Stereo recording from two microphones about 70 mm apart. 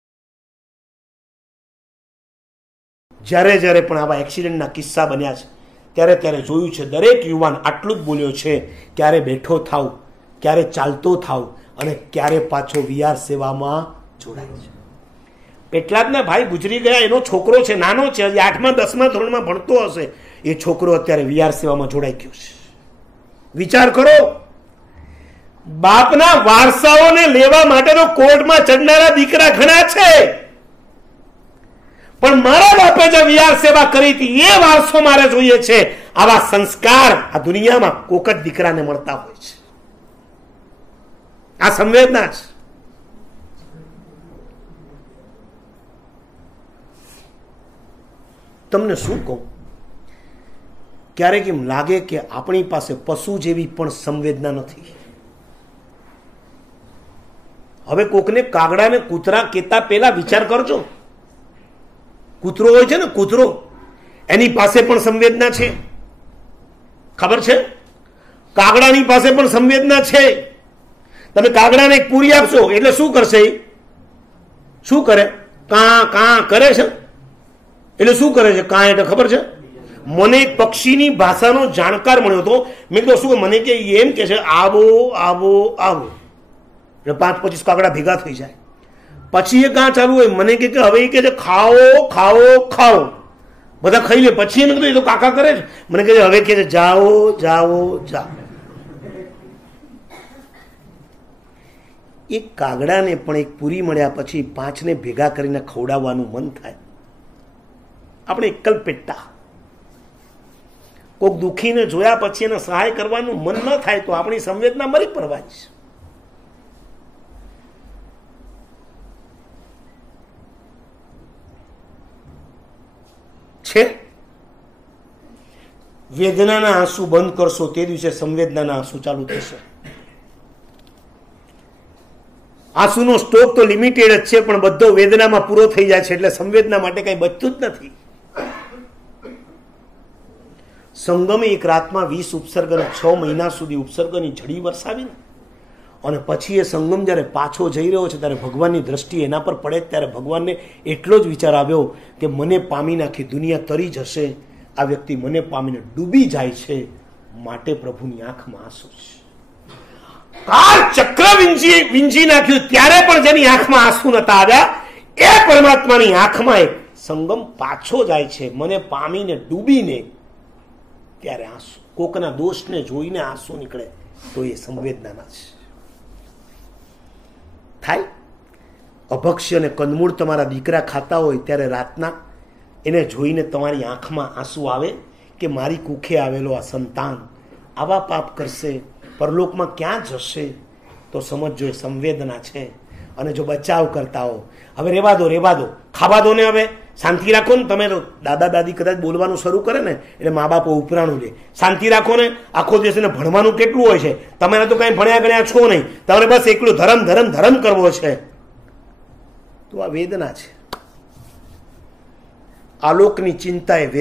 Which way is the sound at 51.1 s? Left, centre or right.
Centre.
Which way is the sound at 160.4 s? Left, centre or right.
Centre.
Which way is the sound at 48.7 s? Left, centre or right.
Centre.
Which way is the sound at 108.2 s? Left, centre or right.
Centre.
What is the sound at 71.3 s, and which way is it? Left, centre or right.
A man's voice, centre.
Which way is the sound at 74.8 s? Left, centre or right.
Centre.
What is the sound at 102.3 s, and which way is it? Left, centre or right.
Speech, centre.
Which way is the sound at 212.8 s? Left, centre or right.
Centre.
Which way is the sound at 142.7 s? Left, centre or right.
Centre.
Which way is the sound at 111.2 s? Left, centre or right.
Centre.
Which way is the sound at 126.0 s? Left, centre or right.
Centre.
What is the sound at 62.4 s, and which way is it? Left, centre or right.
A man's voice, centre.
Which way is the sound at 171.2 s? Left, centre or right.
Centre.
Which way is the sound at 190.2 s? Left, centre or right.
Centre.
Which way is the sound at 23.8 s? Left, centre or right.
Centre.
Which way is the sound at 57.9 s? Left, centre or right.
Centre.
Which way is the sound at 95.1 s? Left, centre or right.
Centre.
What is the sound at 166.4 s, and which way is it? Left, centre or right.
Speech, centre.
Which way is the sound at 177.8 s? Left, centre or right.
Centre.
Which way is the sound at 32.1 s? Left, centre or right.
Centre.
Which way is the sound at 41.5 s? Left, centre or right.
Centre.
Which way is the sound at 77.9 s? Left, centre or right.
Centre.